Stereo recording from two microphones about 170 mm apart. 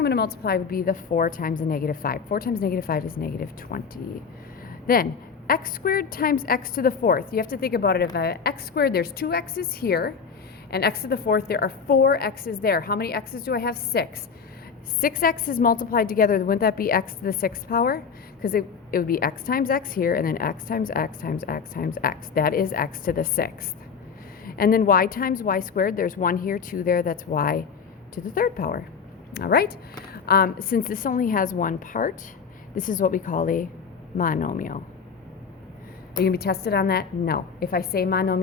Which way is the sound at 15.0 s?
55° left (ahead or behind).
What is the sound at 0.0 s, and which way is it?
A woman's voice, 70° left (ahead or behind).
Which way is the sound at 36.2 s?
70° left (ahead or behind).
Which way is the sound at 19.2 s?
60° left (ahead or behind).